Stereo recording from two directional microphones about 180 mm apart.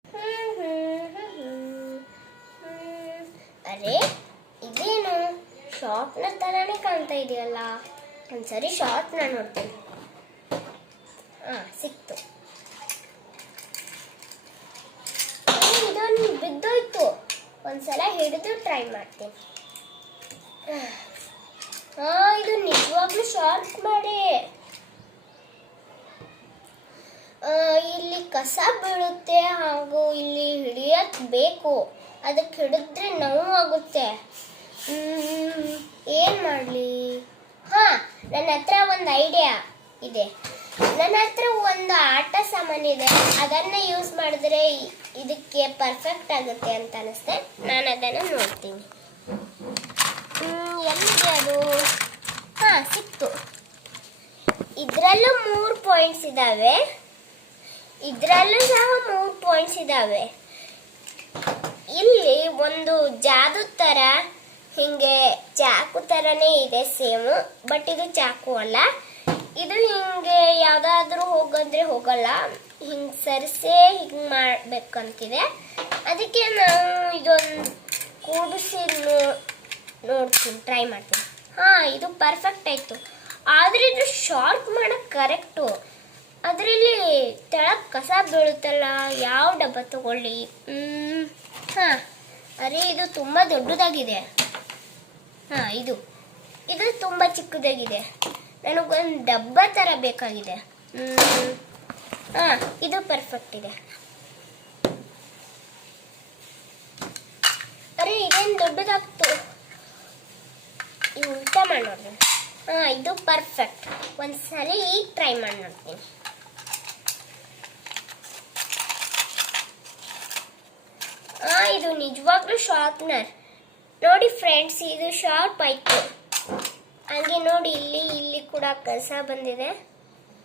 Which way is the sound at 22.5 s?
15° right (ahead or behind).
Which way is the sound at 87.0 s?
5° left (ahead or behind).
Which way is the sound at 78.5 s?
10° left (ahead or behind).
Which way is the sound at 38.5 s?
15° right (ahead or behind).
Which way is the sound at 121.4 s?
5° left (ahead or behind).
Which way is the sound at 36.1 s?
10° right (ahead or behind).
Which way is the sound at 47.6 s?
Centre (ahead or behind).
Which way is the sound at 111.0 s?
Centre (ahead or behind).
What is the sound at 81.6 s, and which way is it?
A child's voice, 10° left (ahead or behind).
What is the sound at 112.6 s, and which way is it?
A child's voice, 10° left (ahead or behind).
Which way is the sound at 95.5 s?
5° left (ahead or behind).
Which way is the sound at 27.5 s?
15° right (ahead or behind).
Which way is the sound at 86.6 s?
10° left (ahead or behind).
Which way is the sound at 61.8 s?
10° left (ahead or behind).